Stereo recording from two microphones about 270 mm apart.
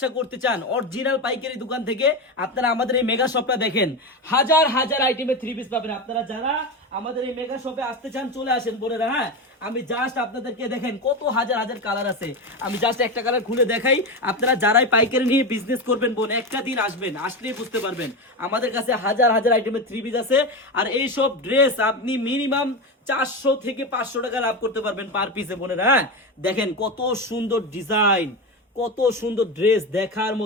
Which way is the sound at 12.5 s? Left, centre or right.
Centre.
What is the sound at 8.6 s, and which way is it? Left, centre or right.
Speech, centre.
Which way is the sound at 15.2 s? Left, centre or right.
Centre.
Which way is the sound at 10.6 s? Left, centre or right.
Centre.